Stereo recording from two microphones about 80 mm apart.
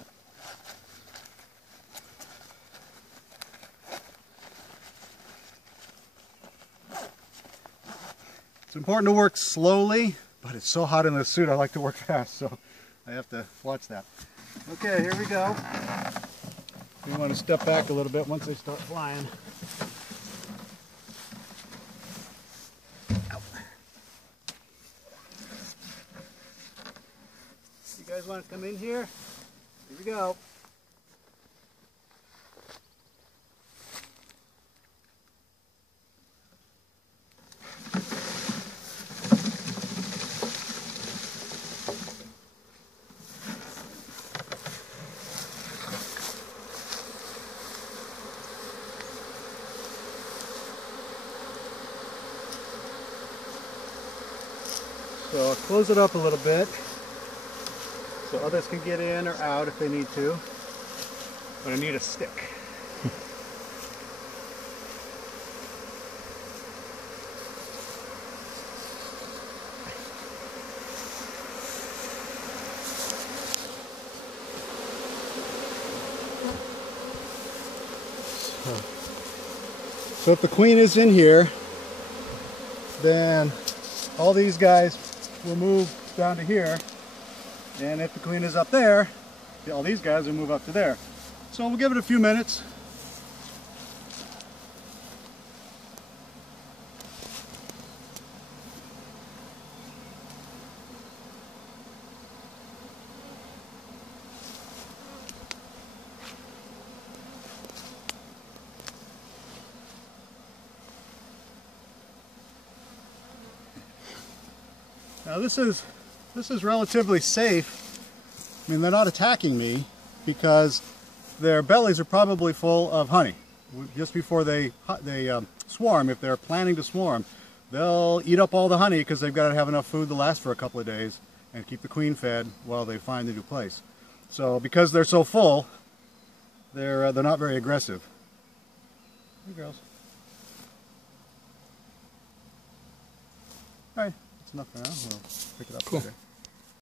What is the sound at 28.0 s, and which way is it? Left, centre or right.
Speech, centre.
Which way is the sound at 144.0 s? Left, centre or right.
Left.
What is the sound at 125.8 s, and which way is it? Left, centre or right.
Speech, left.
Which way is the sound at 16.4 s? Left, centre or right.
Left.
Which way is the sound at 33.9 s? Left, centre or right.
Centre.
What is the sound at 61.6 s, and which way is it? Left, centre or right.
Speech, centre.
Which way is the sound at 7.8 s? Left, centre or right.
Left.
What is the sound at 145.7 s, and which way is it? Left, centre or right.
Speech, centre.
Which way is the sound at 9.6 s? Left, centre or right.
Left.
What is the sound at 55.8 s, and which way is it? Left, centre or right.
Speech, left.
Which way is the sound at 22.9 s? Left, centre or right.
Centre.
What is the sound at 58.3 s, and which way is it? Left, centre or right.
Speech, centre.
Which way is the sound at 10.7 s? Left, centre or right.
Left.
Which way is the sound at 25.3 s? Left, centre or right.
Left.